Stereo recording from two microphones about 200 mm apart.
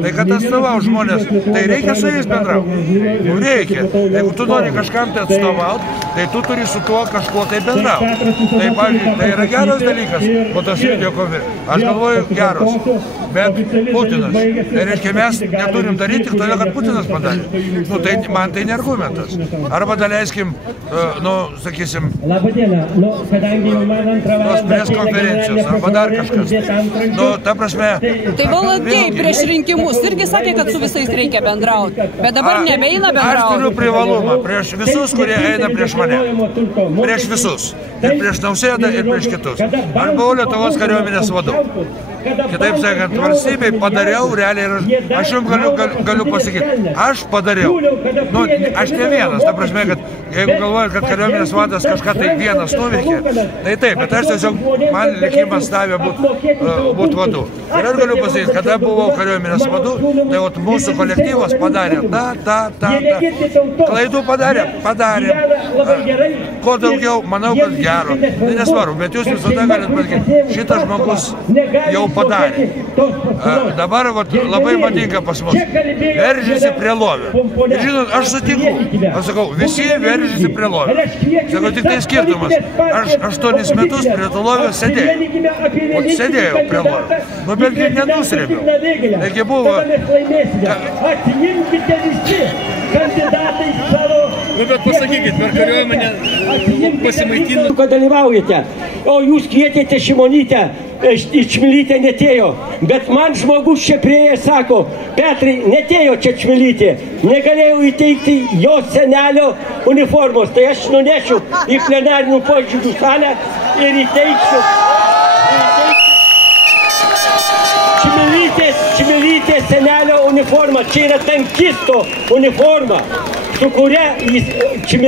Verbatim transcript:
Tai kad atstovau žmonės, tai reikia su jais bendrauti. Nu reikia. Jeigu tu nori kažkam tai atstovauti, tai tu turi su tuo kažkuo tai bendrauti. Tai, pavyzdžiui, tai yra geras dalykas, po tos video konferencijos. Aš galvoju, geros. Bet Putinas. Tai reiškia, mes neturim daryti tik todėl, kad Putinas padarė. Nu, tai man tai ne argumentas. Arba daleiskim, nu, sakysim, tos preskonferencijos, arba dar kažkas. Nu, ta prasme... Tai valdantieji prieš rinkimus irgi sakė, kad su visais reikia bendrauti. Bet dabar nebeina bendrauti. Aš turiu privalumą prieš visus, kurie eina prieš mane. Prieš visus. Ir prieš Nausėdą, ir prieš kitus. Aš buvau Lietuvos kariuomenės vadu. Kitaip sakant, valstybei padariau, realiai, ir aš jums galiu, galiu, galiu pasakyti, aš padariau. Nu, aš ne vienas, ta prasme, kad jeigu galvojat, kad kariuomenės vadas kažką tai vienas nuveikė, tai taip, bet aš tiesiog, man likimas davė būti būt vadu. Ir aš galiu pasakyti, kada buvau kariuomenės vadu, tai ot, mūsų kolektyvas padarė, ta, ta, ta, ta. Klaidų padarė, padarė. Ko daugiau, manau, kad gero. Tai nesvaru, bet jūs visada galite pasakyti, šitas žmogus jau padarė. Dabar vat, labai madinga pas mus. Veržiasi prie lovio. Ir žinot, aš sutinku. Aš sakau, visi veržiasi prie lovio. Sakau, tik tai skirtumas. Aš aštuonis metus prie to lovio sėdėjau. O sėdėjau prie lovio. Nu, betgi nenusrėmiau. Taigi buvo... Atsijimkite visi kandidatai savo... Nu, bet pasakykit, per kariuomenę pasimaitinus... Kad dalyvaujate, o jūs kvietėte Šimonytę, Čmilytė netėjo, bet man žmogus čia prieė sako, Petrai, netėjo čia Čmilytė, negalėjau įteikti jo senelio uniformos, tai aš nunešiu į plenarinių posėdžių salę ir įteiksiu Čmilytės, Čmilytės senelio uniformą, čia yra tankisto uniforma, su kuria jis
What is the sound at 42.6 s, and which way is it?
A man's voice, 5° left (ahead or behind).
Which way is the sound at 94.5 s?
65° left (ahead or behind).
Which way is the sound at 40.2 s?
5° left (ahead or behind).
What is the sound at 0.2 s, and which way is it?
A man's voice, 5° left (ahead or behind).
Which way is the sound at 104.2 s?
40° right (ahead or behind).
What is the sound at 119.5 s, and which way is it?
A man's voice, 35° right (ahead or behind).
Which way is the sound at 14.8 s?
Centre (ahead or behind).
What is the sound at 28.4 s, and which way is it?
A woman's voice, 30° right (ahead or behind).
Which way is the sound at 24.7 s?
5° left (ahead or behind).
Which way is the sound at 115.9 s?
10° right (ahead or behind).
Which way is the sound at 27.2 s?
Centre (ahead or behind).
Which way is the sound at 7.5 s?
Centre (ahead or behind).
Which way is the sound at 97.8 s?
30° right (ahead or behind).